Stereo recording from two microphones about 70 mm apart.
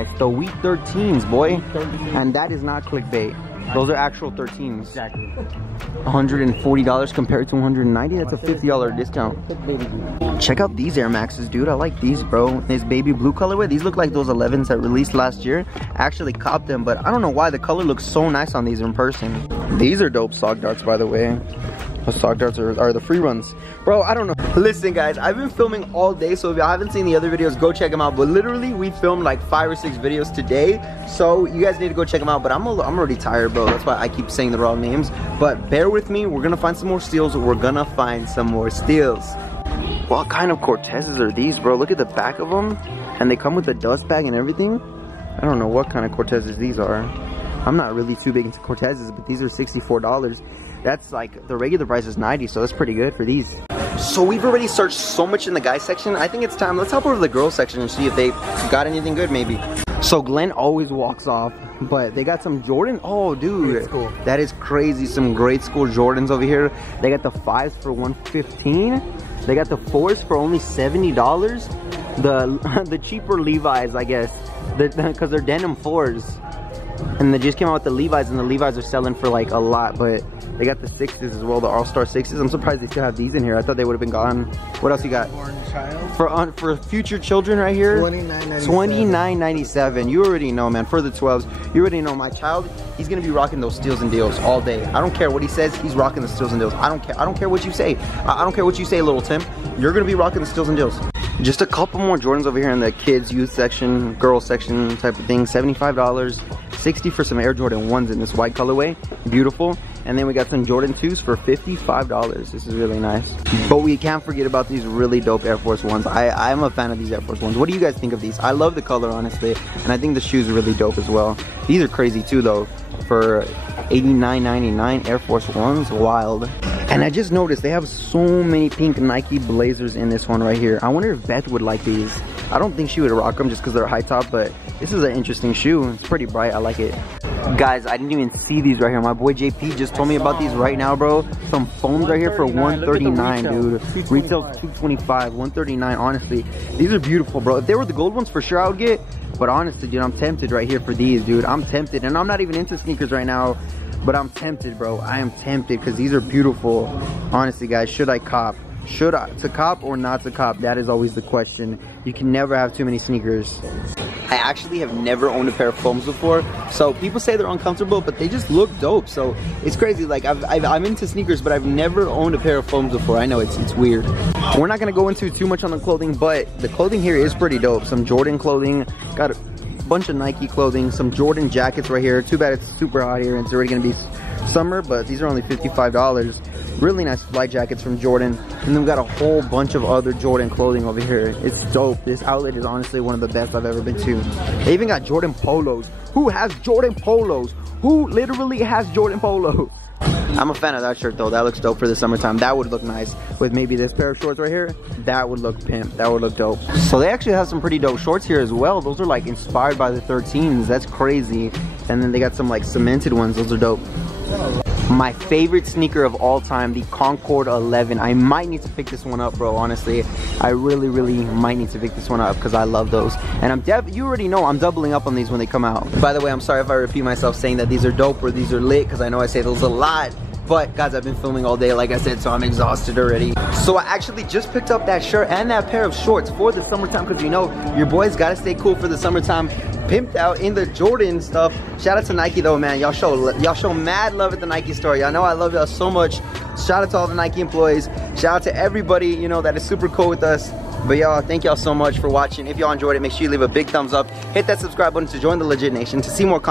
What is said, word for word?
The Wheat thirteens, boy. And that is not clickbait. Those are actual thirteens. Exactly. one hundred forty dollars compared to one hundred ninety dollars. That's a fifty dollar discount. Check out these Air Maxes, dude. I like these, bro. This baby blue colorway. These look like those elevens that released last year. I actually copped them, but I don't know why. The color looks so nice on these in person. These are dope sock darts, by the way. The sock darts are, are the free runs. Bro, I don't know. Listen, guys, I've been filming all day, so if y'all haven't seen the other videos, go check them out. But literally, we filmed like five or six videos today, so you guys need to go check them out. But I'm, a, I'm already tired, bro. That's why I keep saying the wrong names. But bear with me. We're going to find some more steals. We're going to find some more steals. What kind of Cortezes are these, bro? Look at the back of them. And they come with the dust bag and everything. I don't know what kind of Cortezes these are. I'm not really too big into Cortezes, but these are sixty-four dollars. That's like, the regular price is ninety, so that's pretty good for these. So we've already searched so much in the guys section. I think it's time, let's hop over to the girls section and see if they got anything good maybe. So Glenn always walks off, but they got some Jordan. Oh, dude, cool. That is crazy. Some grade school Jordans over here. They got the fives for one fifteen. They got the fours for only seventy dollars. The the cheaper Levi's, I guess, because the, they're denim fours. And they just came out with the Levi's, and the Levi's are selling for like a lot, but they got the sixes as well, the All-Star sixes. I'm surprised they still have these in here. I thought they would have been gone. What else you got? Child. For uh, for future children right here, twenty-nine ninety-seven. You already know, man. For the twelves, you already know my child. He's gonna be rocking those steals and deals all day. I don't care what he says. He's rocking the steals and deals. I don't care. I don't care what you say. I, I don't care what you say, little Tim. You're gonna be rocking the steals and deals. Just a couple more Jordans over here in the kids, youth section, girls section type of thing. seventy-five dollars. sixty for some Air Jordan ones in this white colorway. Beautiful. And then we got some Jordan twos for fifty-five dollars. This is really nice. But we can't forget about these really dope Air Force Ones. I, I'm a fan of these Air Force Ones. What do you guys think of these? I love the color, honestly. And I think the shoes are really dope as well. These are crazy too, though. For eighty-nine ninety-nine Air Force Ones. Wild. And I just noticed they have so many pink Nike Blazers in this one right here. I wonder if Beth would like these. I don't think she would rock them just because they're high top, but this is an interesting shoe. It's pretty bright. I like it. Guys, I didn't even see these right here. My boy J P just told me about these right now, bro. Some foams right here for one thirty-nine, dude. Retail's two twenty-five, one thirty-nine. Honestly, these are beautiful, bro. If they were the gold ones, for sure I would get. But honestly, dude, I'm tempted right here for these, dude. I'm tempted, and I'm not even into sneakers right now. But I'm tempted, bro. I am tempted because these are beautiful. Honestly, guys, should I cop? Should I to cop or not to cop? That is always the question. You can never have too many sneakers. I actually have never owned a pair of foams before, so people say they're uncomfortable, but they just look dope. So it's crazy. Like I've, I've, I'm into sneakers, but I've never owned a pair of foams before. I know it's it's weird. We're not gonna go into too much on the clothing, but the clothing here is pretty dope. Some Jordan clothing, got a bunch of Nike clothing, some Jordan jackets right here. Too bad it's super hot here and it's already gonna be summer, but these are only fifty-five dollars. Really nice flight jackets from Jordan. And then we got a whole bunch of other Jordan clothing over here. It's dope. This outlet is honestly one of the best I've ever been to. They even got Jordan polos. Who has Jordan polos? Who literally has Jordan polos? I'm a fan of that shirt though. That looks dope for the summertime. That would look nice with maybe this pair of shorts right here. That would look pimp. That would look dope. So they actually have some pretty dope shorts here as well. Those are like inspired by the thirteens. That's crazy. And then they got some like cemented ones. Those are dope. My favorite sneaker of all time, the Concord eleven. I might need to pick this one up, bro. Honestly, I really, really might need to pick this one up because I love those. And I'm def you already know I'm doubling up on these when they come out. By the way, I'm sorry if I repeat myself saying that these are dope or these are lit because I know I say those a lot. But guys, I've been filming all day, like I said, so I'm exhausted already. So I actually just picked up that shirt and that pair of shorts for the summertime because you know your boys gotta stay cool for the summertime. Pimped out in the Jordan stuff. Shout out to Nike though, man. Y'all show y'all show mad love at the Nike store. Y'all know I love y'all so much. Shout out to all the Nike employees. Shout out to everybody, you know, that is super cool with us. But y'all, thank y'all so much for watching. If y'all enjoyed it, make sure you leave a big thumbs up. Hit that subscribe button to join the Legit Nation to see more content.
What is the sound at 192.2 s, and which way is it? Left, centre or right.
Speech, right.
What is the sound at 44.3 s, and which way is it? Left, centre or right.
Speech, left.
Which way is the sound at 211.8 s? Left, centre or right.
Left.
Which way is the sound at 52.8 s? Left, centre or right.
Left.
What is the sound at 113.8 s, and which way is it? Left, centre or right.
Speech, centre.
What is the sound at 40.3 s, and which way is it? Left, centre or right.
Speech, left.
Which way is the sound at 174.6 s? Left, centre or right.
Centre.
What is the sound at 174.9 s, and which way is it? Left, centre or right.
Speech, centre.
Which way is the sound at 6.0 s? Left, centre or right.
Centre.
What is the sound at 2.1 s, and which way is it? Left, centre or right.
A man's voice, left.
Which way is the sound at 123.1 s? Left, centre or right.
Centre.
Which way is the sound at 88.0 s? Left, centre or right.
Left.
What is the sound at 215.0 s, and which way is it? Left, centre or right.
Speech, centre.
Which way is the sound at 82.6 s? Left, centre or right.
Left.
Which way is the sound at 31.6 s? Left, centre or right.
Centre.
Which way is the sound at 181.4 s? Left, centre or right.
Centre.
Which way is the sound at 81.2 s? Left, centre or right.
Left.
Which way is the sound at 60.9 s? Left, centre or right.
Left.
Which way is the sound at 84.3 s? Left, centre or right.
Left.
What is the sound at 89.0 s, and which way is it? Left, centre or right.
Speech, centre.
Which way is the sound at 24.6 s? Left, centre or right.
Centre.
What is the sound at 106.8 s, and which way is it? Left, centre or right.
Speech, centre.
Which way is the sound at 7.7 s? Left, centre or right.
Left.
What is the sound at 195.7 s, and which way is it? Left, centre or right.
Speech, centre.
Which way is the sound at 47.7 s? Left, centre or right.
Left.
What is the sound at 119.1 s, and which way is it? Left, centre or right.
Speech, right.